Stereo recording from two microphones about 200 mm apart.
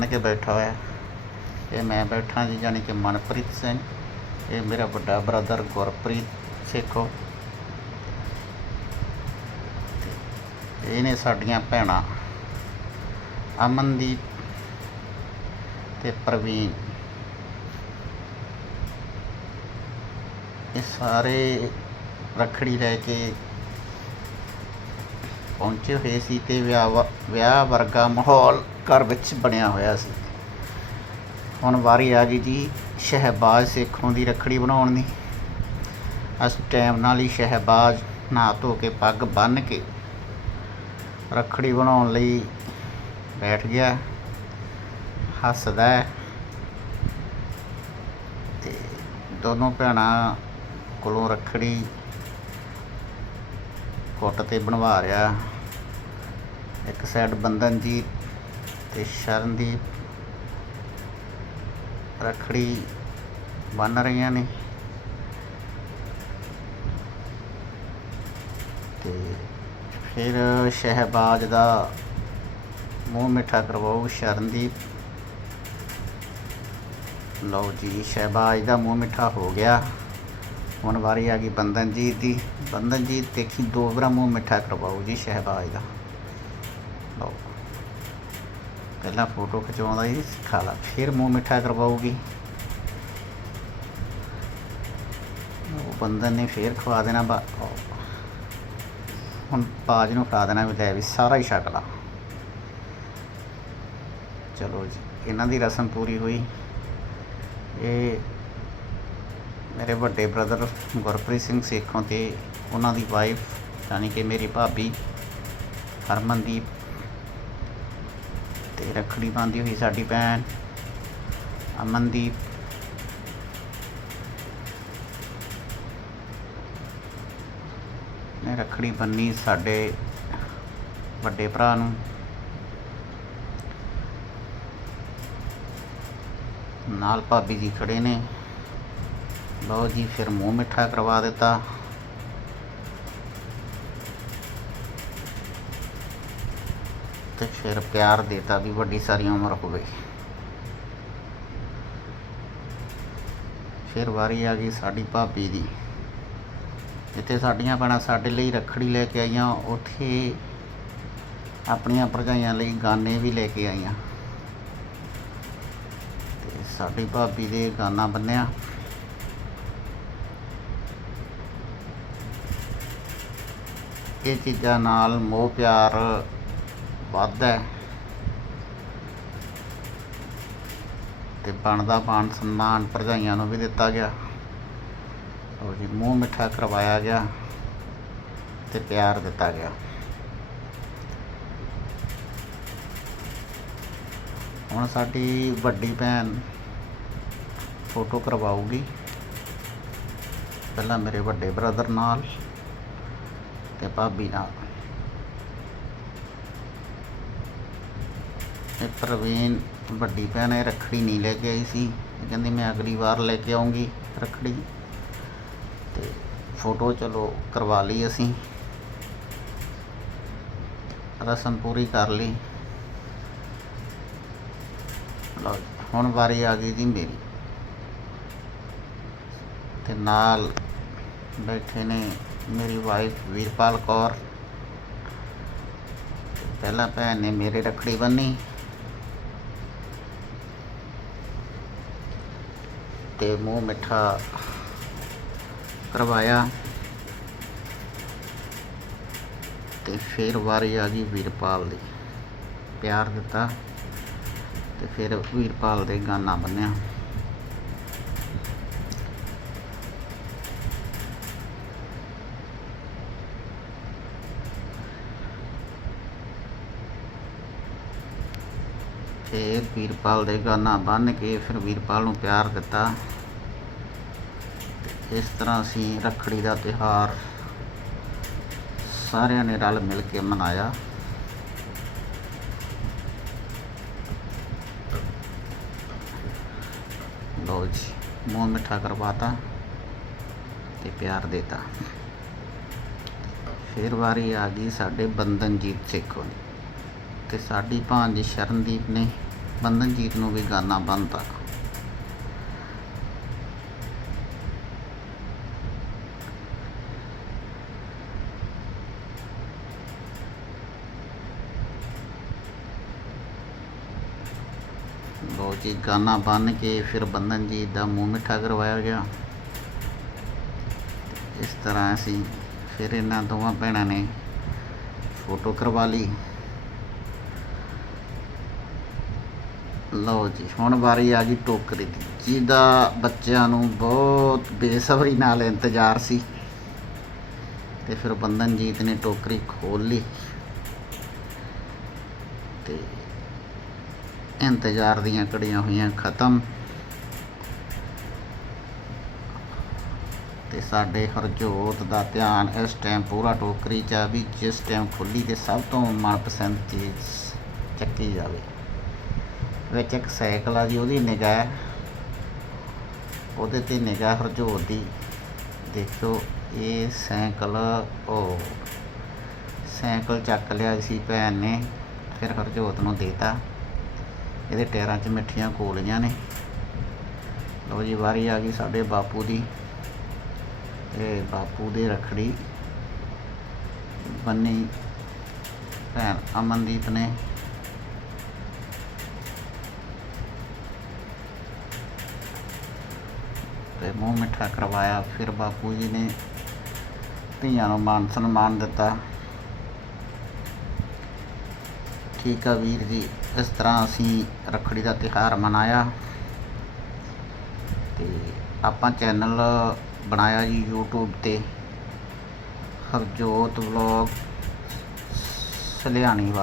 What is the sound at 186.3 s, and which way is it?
Speech, 10° left (ahead or behind).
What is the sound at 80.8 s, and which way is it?
Speech, 20° left (ahead or behind).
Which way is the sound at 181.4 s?
10° left (ahead or behind).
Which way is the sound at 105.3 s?
15° left (ahead or behind).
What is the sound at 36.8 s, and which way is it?
Speech, 15° left (ahead or behind).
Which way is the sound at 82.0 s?
35° left (ahead or behind).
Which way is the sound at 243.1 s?
10° left (ahead or behind).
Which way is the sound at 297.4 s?
10° left (ahead or behind).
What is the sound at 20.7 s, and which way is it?
Speech, 10° left (ahead or behind).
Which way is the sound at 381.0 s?
10° left (ahead or behind).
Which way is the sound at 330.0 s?
10° left (ahead or behind).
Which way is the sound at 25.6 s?
10° left (ahead or behind).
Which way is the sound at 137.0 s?
10° left (ahead or behind).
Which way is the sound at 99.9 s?
15° left (ahead or behind).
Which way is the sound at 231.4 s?
10° left (ahead or behind).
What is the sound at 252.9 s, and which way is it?
Speech, 10° left (ahead or behind).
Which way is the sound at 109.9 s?
15° left (ahead or behind).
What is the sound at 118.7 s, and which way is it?
Speech, 10° left (ahead or behind).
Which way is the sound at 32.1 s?
10° left (ahead or behind).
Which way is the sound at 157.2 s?
10° left (ahead or behind).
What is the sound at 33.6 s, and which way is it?
Speech, 40° left (ahead or behind).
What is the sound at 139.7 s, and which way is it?
Speech, 10° left (ahead or behind).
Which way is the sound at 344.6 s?
10° left (ahead or behind).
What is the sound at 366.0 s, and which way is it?
Speech, 10° left (ahead or behind).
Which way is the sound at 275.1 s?
10° left (ahead or behind).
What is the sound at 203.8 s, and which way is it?
Speech, 10° left (ahead or behind).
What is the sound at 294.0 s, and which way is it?
Speech, 10° left (ahead or behind).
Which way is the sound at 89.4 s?
15° left (ahead or behind).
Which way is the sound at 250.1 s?
10° left (ahead or behind).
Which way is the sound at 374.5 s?
10° left (ahead or behind).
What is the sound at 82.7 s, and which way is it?
Speech, 15° left (ahead or behind).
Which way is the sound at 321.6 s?
10° left (ahead or behind).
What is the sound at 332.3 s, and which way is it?
Speech, 10° left (ahead or behind).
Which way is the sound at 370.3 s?
10° left (ahead or behind).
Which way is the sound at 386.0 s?
15° left (ahead or behind).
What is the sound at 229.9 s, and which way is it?
Speech, 10° left (ahead or behind).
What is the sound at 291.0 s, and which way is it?
Speech, 10° left (ahead or behind).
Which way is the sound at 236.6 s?
10° left (ahead or behind).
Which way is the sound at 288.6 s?
10° left (ahead or behind).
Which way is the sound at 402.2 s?
10° left (ahead or behind).